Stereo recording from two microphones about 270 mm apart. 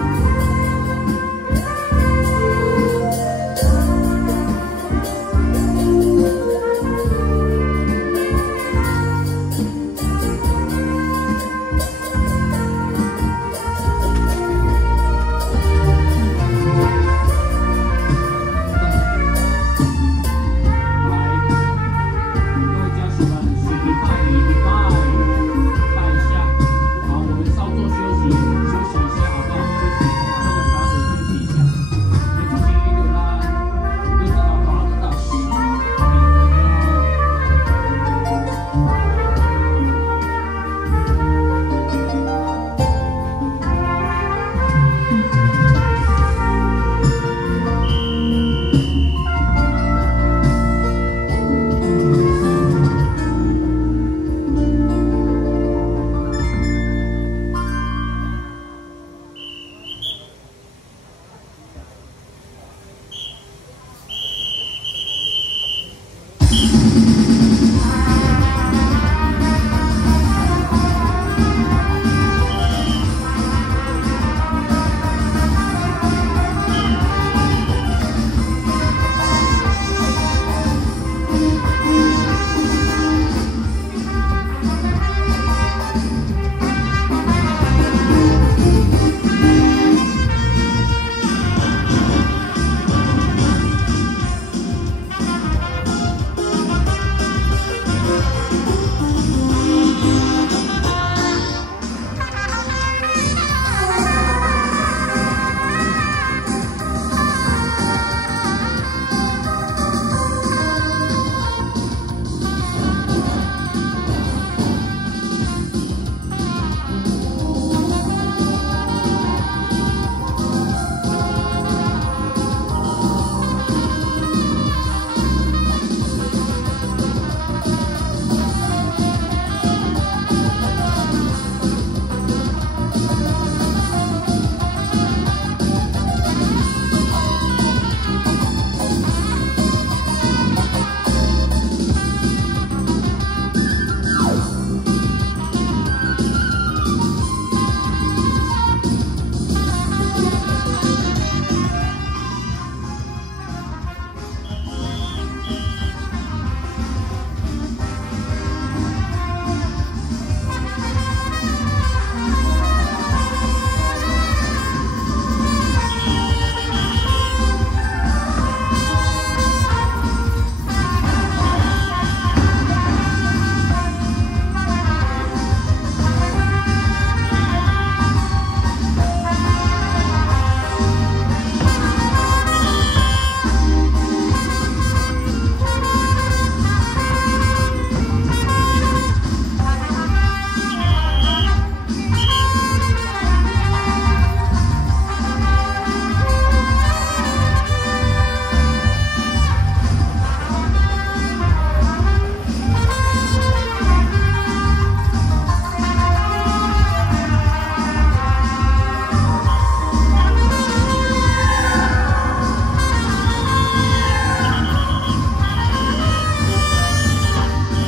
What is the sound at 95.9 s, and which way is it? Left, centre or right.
Music, left.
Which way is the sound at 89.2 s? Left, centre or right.
Left.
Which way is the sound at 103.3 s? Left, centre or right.
Centre.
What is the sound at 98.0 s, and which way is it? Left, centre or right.
Music, left.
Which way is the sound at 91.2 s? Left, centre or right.
Left.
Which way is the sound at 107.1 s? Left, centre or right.
Centre.